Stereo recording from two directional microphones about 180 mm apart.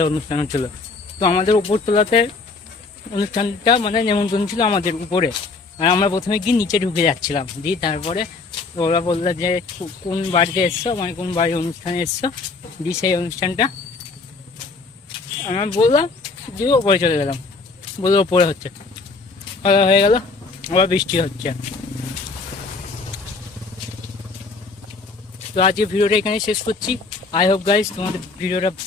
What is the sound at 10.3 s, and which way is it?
Speech, 40° left (ahead or behind).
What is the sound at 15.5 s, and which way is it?
Speech, 30° left (ahead or behind).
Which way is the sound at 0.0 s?
25° left (ahead or behind).